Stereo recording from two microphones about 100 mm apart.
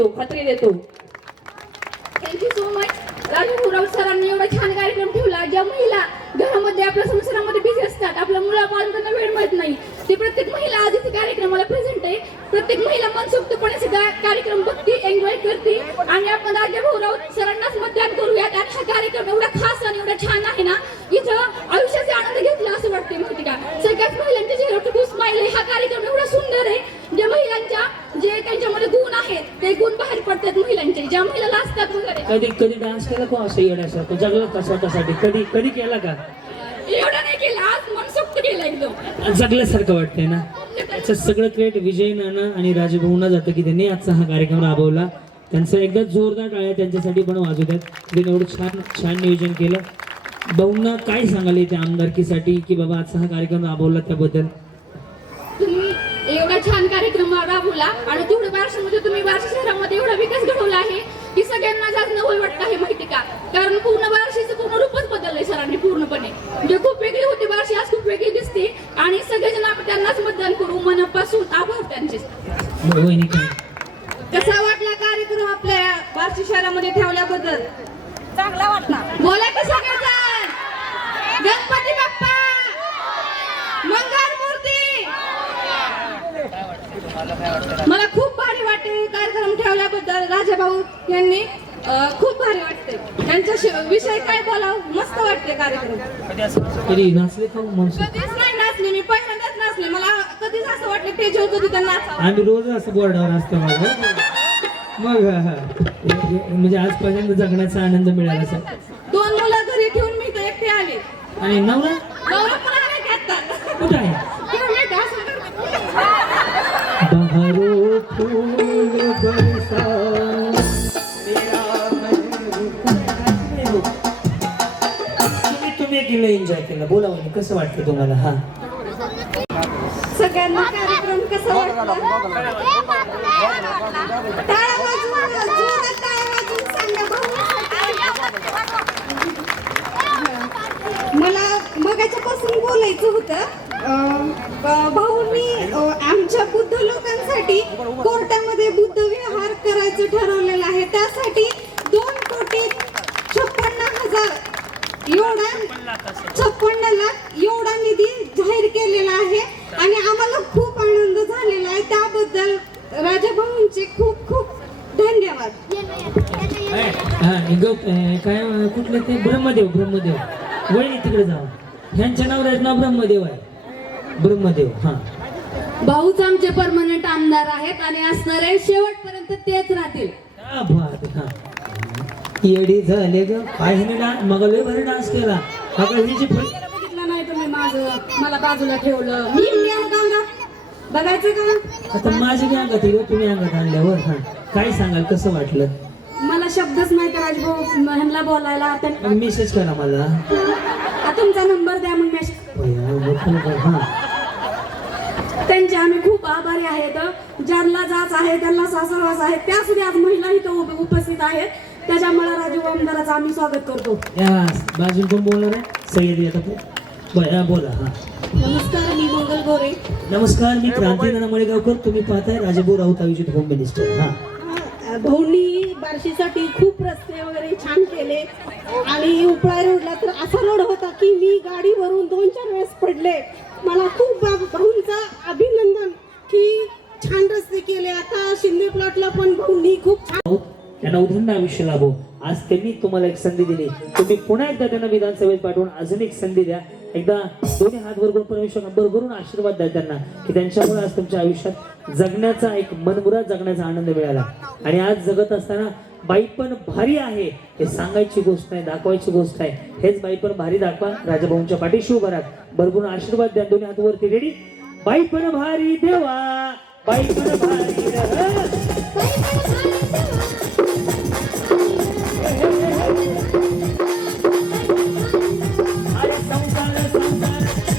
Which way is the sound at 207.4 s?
35° right (ahead or behind).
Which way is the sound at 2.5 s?
Centre (ahead or behind).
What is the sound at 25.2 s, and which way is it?
A woman's voice, 45° right (ahead or behind).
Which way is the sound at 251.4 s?
Centre (ahead or behind).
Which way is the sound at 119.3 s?
35° right (ahead or behind).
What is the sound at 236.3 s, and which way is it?
Speech, 40° right (ahead or behind).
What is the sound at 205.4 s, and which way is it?
Speech, 35° right (ahead or behind).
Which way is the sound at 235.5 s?
30° right (ahead or behind).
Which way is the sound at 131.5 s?
45° right (ahead or behind).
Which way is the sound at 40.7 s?
55° right (ahead or behind).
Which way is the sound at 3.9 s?
35° right (ahead or behind).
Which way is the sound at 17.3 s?
50° right (ahead or behind).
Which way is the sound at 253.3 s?
15° left (ahead or behind).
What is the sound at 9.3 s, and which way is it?
A woman's voice, 40° right (ahead or behind).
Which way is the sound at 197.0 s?
40° right (ahead or behind).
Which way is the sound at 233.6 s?
15° left (ahead or behind).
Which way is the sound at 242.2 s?
15° left (ahead or behind).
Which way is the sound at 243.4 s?
25° right (ahead or behind).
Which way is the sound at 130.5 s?
10° right (ahead or behind).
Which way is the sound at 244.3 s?
20° left (ahead or behind).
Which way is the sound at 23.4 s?
45° right (ahead or behind).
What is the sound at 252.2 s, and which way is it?
Speech, 15° right (ahead or behind).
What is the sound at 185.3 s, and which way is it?
A child's voice, 40° right (ahead or behind).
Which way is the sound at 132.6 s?
10° right (ahead or behind).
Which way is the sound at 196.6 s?
35° right (ahead or behind).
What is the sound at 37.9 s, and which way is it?
Chatter, 55° right (ahead or behind).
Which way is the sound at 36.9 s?
55° right (ahead or behind).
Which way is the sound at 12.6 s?
45° right (ahead or behind).